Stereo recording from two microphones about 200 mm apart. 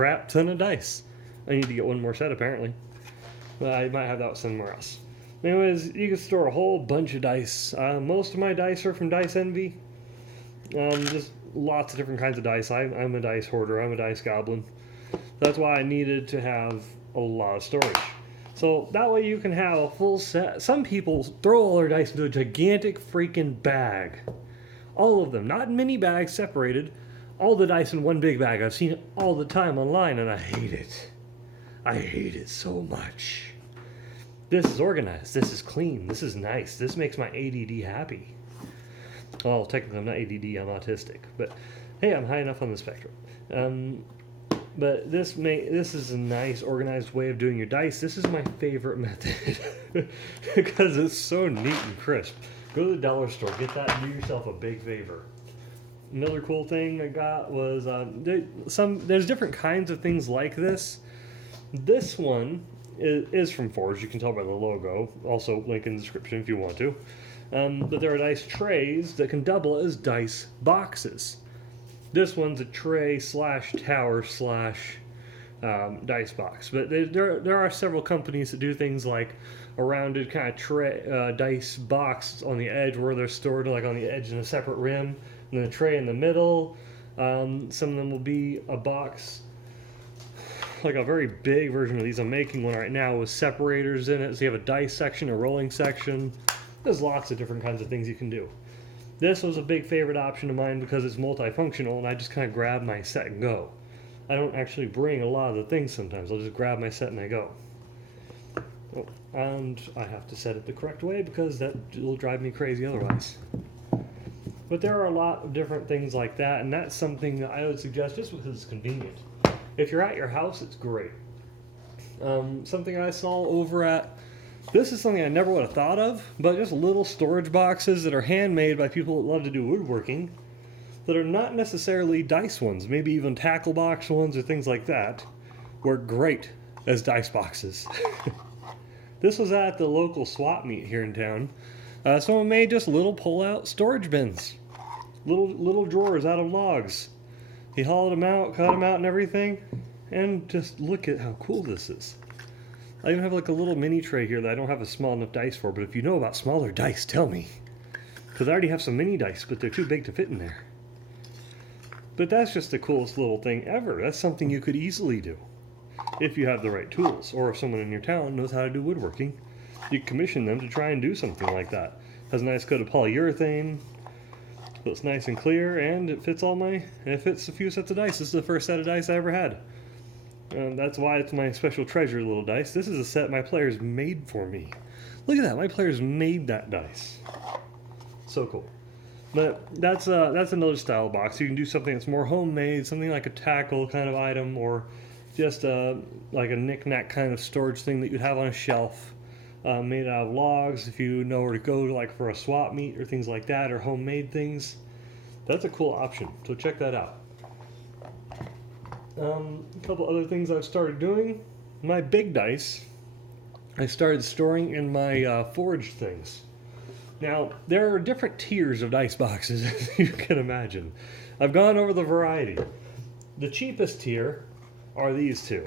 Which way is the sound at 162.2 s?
55° right (ahead or behind).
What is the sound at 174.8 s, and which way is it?
Speech, 55° right (ahead or behind).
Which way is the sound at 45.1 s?
55° right (ahead or behind).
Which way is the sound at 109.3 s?
55° right (ahead or behind).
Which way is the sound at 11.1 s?
55° right (ahead or behind).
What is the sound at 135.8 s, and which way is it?
Speech, 55° right (ahead or behind).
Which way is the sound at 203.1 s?
55° right (ahead or behind).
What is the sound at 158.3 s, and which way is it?
Speech, 55° right (ahead or behind).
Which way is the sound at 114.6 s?
50° right (ahead or behind).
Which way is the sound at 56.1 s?
55° right (ahead or behind).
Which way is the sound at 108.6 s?
15° right (ahead or behind).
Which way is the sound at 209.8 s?
55° right (ahead or behind).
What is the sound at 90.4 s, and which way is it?
Speech, 50° right (ahead or behind).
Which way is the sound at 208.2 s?
Centre (ahead or behind).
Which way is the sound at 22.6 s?
55° right (ahead or behind).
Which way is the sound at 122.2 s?
50° right (ahead or behind).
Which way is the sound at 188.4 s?
55° right (ahead or behind).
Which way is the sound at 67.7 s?
55° right (ahead or behind).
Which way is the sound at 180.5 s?
55° right (ahead or behind).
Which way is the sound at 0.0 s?
55° right (ahead or behind).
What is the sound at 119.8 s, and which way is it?
Speech, 50° right (ahead or behind).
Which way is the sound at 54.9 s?
55° right (ahead or behind).